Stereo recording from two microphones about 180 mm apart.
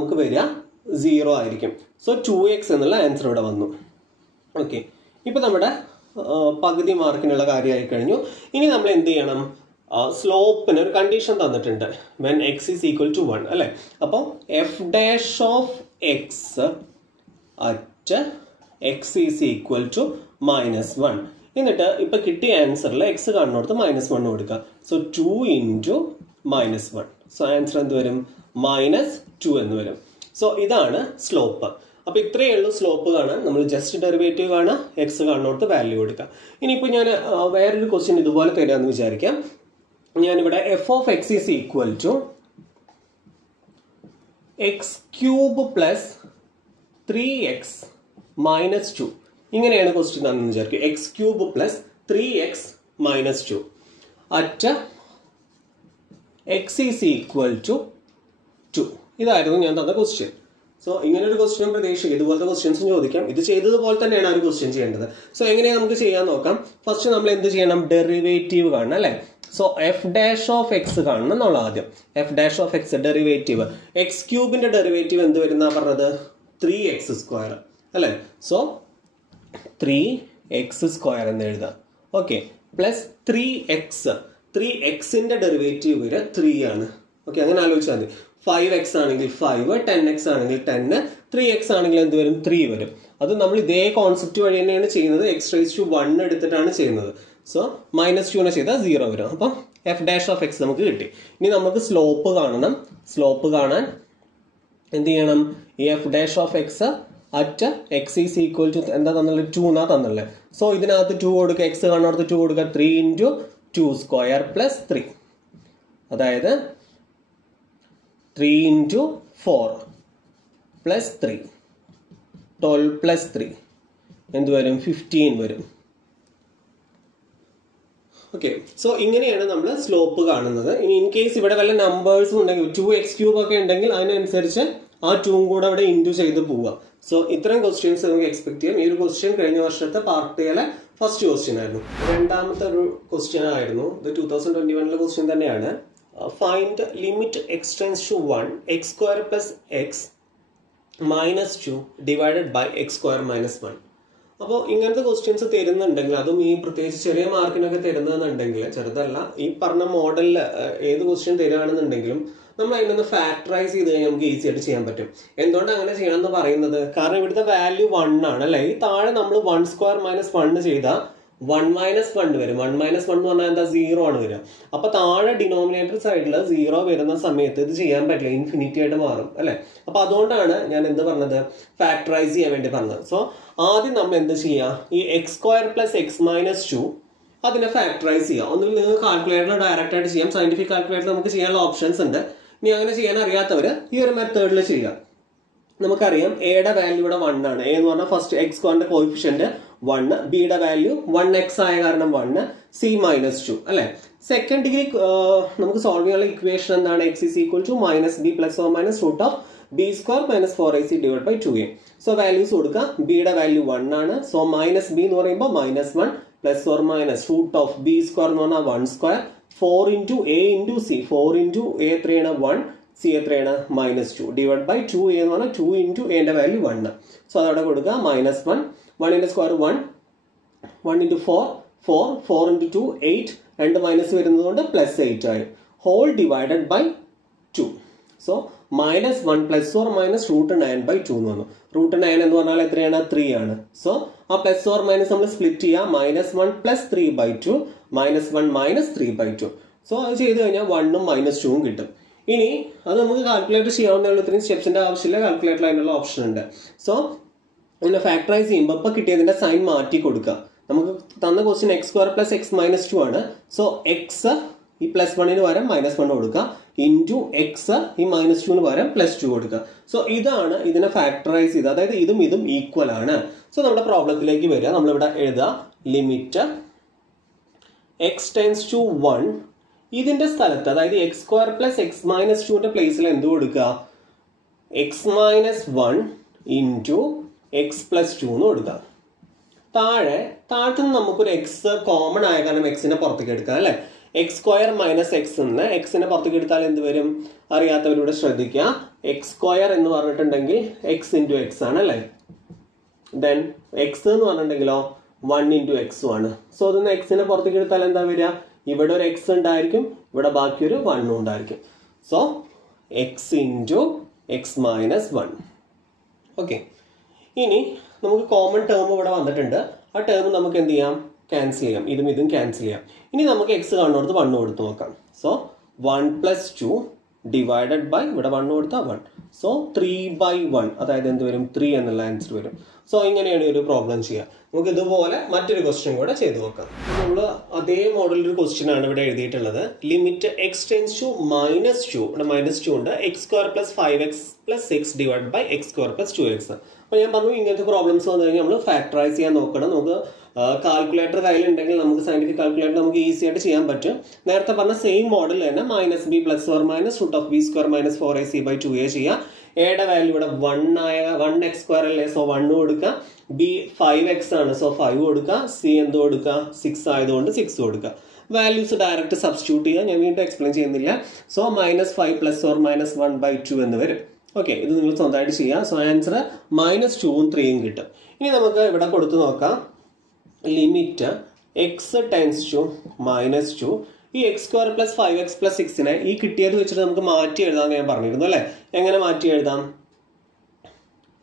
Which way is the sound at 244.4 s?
25° right (ahead or behind).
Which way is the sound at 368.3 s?
35° right (ahead or behind).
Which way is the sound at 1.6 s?
35° right (ahead or behind).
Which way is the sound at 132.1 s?
15° right (ahead or behind).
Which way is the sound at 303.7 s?
15° right (ahead or behind).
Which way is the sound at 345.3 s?
45° right (ahead or behind).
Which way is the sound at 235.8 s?
20° right (ahead or behind).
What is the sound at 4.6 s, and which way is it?
Speech, 35° right (ahead or behind).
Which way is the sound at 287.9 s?
30° right (ahead or behind).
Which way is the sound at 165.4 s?
40° right (ahead or behind).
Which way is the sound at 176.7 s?
40° right (ahead or behind).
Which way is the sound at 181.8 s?
40° right (ahead or behind).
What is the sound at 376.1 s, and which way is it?
A man's voice, 30° right (ahead or behind).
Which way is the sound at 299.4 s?
25° right (ahead or behind).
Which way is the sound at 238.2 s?
15° right (ahead or behind).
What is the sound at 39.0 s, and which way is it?
Speech, 40° right (ahead or behind).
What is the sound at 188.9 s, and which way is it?
Speech, 35° right (ahead or behind).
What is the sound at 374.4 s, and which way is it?
Speech, 30° right (ahead or behind).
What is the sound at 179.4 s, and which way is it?
Speech, 35° right (ahead or behind).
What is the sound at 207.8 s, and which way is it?
Speech, 20° right (ahead or behind).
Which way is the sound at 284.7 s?
30° right (ahead or behind).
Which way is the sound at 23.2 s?
40° right (ahead or behind).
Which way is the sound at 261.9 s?
20° right (ahead or behind).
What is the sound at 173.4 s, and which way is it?
Speech, 40° right (ahead or behind).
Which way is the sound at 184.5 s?
35° right (ahead or behind).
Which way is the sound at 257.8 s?
25° right (ahead or behind).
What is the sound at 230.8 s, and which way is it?
Speech, 15° right (ahead or behind).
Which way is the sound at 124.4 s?
60° right (ahead or behind).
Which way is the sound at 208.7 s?
20° left (ahead or behind).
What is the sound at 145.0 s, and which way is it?
Speech, 35° right (ahead or behind).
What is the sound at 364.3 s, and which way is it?
Speech, 40° right (ahead or behind).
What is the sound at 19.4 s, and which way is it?
Speech, 40° right (ahead or behind).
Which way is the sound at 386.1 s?
30° right (ahead or behind).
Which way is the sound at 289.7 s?
30° right (ahead or behind).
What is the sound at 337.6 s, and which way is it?
Speech, 45° right (ahead or behind).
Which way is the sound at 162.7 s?
40° right (ahead or behind).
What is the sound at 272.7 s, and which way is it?
Speech, 35° right (ahead or behind).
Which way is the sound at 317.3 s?
40° right (ahead or behind).